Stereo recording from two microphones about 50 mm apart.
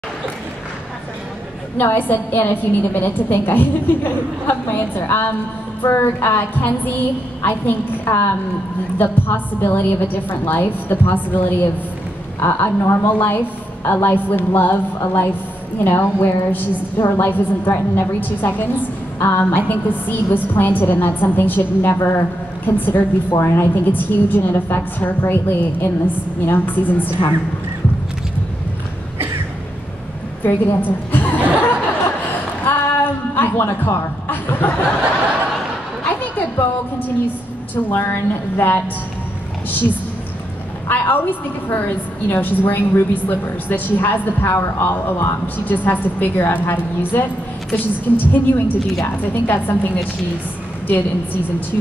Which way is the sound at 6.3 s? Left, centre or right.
Left.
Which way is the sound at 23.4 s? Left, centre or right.
Left.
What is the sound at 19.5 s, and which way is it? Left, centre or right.
A woman's voice, left.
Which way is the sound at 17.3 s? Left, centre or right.
Left.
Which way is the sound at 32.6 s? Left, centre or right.
Left.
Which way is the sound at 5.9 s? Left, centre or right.
Left.